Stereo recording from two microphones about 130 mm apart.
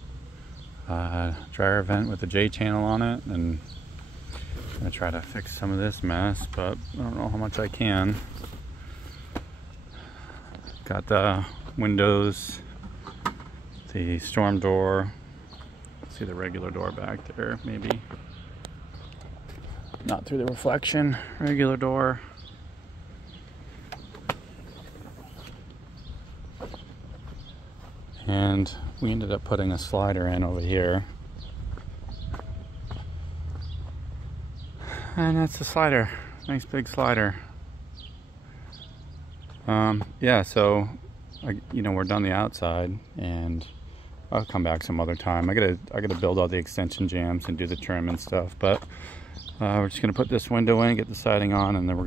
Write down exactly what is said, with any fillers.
uh, dryer vent with a J channel on it, and I'm gonna try to fix some of this mess, but I don't know how much I can. Got the windows, the storm door, see the regular door back there, maybe not through the reflection, regular door. And we ended up putting a slider in over here, and that's the slider. Nice big slider. Um, yeah, so I, you know, we're done the outside, and I'll come back some other time. I gotta I gotta build all the extension jambs and do the trim and stuff, but uh, we're just gonna put this window in, get the siding on, and then we're gonna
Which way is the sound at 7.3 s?
20° left (ahead or behind).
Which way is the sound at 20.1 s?
35° left (ahead or behind).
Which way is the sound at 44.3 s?
30° left (ahead or behind).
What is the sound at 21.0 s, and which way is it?
Speech, 15° left (ahead or behind).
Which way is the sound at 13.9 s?
20° left (ahead or behind).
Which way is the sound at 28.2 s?
30° left (ahead or behind).